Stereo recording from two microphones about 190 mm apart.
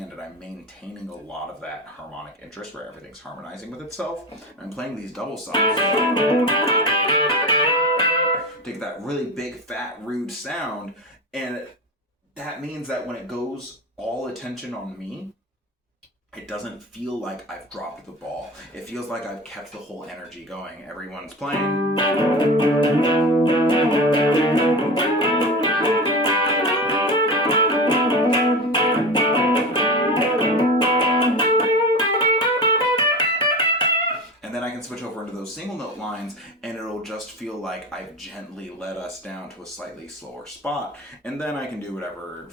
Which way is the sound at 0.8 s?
5° left (ahead or behind).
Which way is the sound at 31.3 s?
25° left (ahead or behind).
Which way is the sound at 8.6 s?
Centre (ahead or behind).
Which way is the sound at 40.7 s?
10° left (ahead or behind).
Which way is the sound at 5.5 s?
25° left (ahead or behind).